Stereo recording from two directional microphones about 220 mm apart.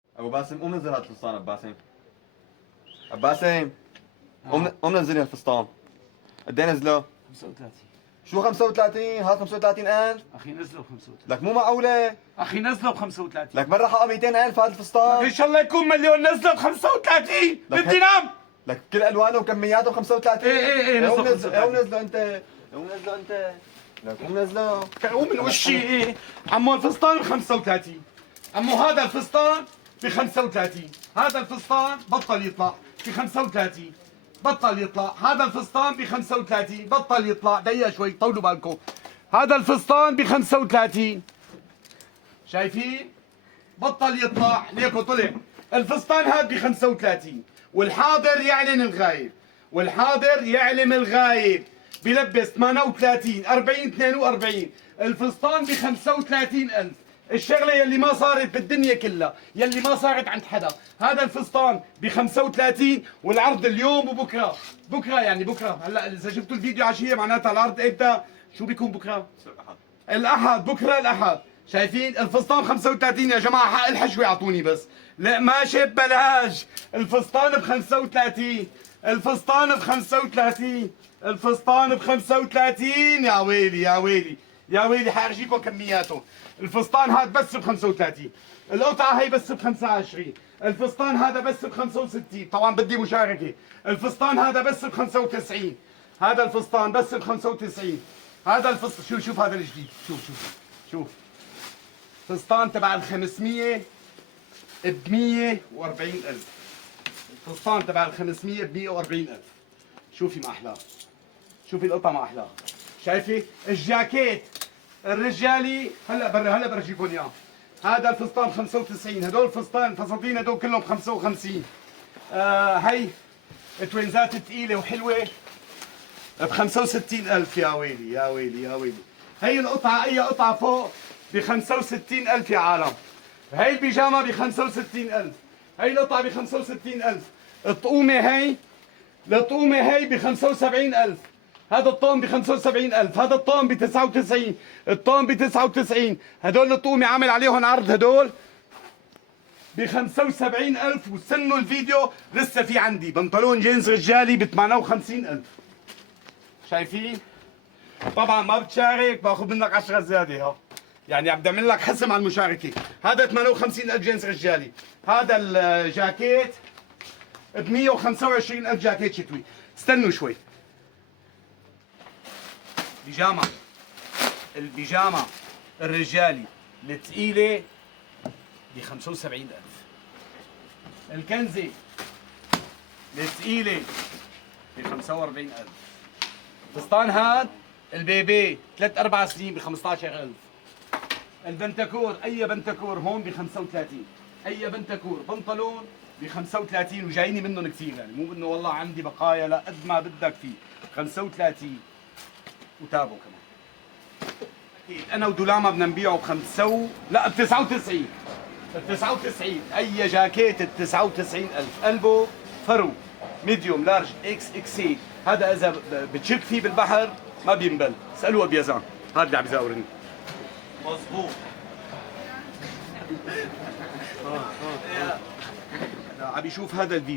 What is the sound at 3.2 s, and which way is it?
Speech, 35° left (ahead or behind).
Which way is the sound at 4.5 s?
45° left (ahead or behind).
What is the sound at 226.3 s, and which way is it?
A man's voice, centre (ahead or behind).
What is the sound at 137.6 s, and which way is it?
Speech, 10° right (ahead or behind).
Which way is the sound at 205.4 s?
Centre (ahead or behind).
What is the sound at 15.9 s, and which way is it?
Speech, 5° right (ahead or behind).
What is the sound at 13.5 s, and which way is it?
Speech, 40° left (ahead or behind).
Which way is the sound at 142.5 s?
10° right (ahead or behind).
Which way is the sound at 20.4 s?
10° right (ahead or behind).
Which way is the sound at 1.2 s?
20° left (ahead or behind).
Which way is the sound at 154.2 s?
Centre (ahead or behind).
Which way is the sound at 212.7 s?
10° left (ahead or behind).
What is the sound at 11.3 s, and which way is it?
Speech, 40° left (ahead or behind).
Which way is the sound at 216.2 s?
5° left (ahead or behind).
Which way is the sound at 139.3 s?
30° right (ahead or behind).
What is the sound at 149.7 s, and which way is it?
Speech, 10° right (ahead or behind).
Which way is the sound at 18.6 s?
40° left (ahead or behind).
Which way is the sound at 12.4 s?
Centre (ahead or behind).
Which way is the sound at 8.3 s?
45° left (ahead or behind).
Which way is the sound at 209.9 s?
10° left (ahead or behind).